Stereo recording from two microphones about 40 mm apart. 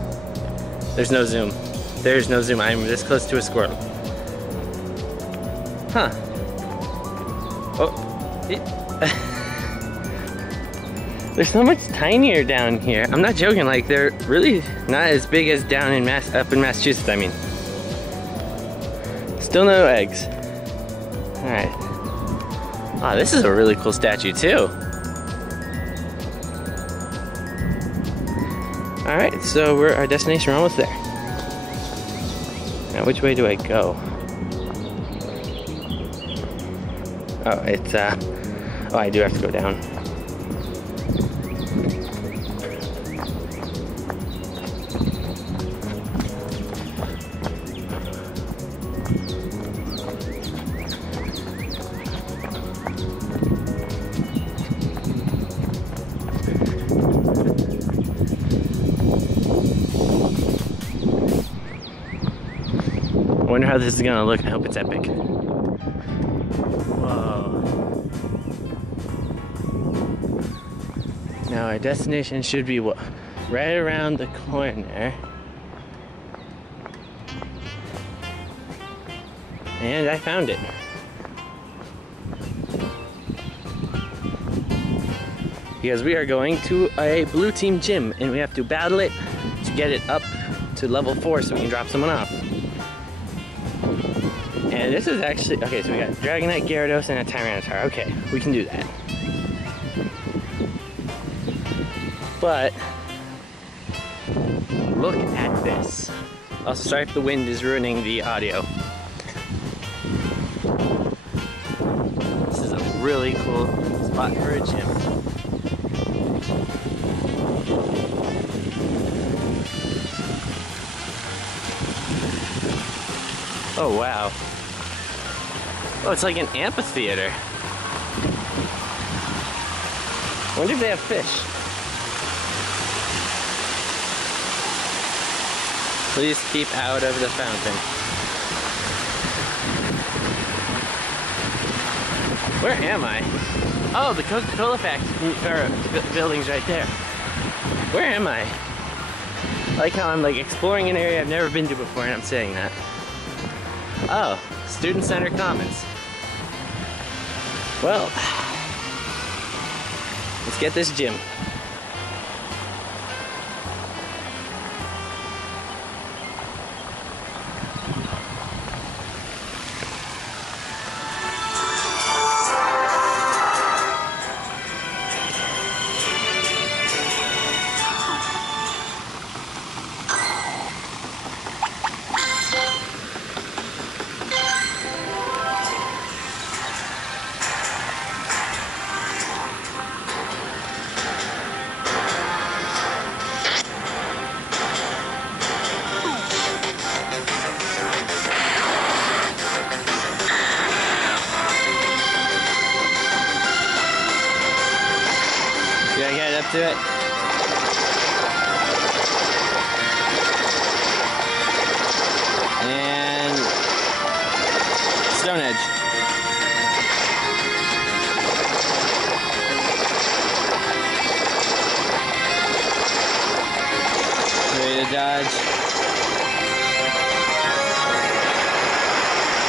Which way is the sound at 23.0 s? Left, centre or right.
Centre.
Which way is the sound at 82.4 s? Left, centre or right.
Centre.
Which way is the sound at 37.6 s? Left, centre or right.
Left.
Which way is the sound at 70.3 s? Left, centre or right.
Centre.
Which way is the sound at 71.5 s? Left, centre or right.
Centre.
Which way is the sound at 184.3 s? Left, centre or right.
Centre.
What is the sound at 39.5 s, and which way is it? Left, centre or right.
Speech, centre.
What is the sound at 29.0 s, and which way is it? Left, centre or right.
Speech, centre.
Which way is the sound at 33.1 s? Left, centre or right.
Left.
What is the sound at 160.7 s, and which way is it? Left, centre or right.
Speech, centre.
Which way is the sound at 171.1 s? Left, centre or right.
Centre.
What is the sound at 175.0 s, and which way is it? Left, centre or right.
Music, left.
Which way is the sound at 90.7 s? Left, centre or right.
Centre.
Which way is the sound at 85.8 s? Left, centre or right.
Centre.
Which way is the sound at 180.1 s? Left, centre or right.
Right.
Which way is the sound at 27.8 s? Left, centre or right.
Centre.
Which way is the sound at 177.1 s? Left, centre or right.
Left.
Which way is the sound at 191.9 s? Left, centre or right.
Centre.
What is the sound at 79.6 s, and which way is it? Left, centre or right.
Speech, centre.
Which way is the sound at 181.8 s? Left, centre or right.
Centre.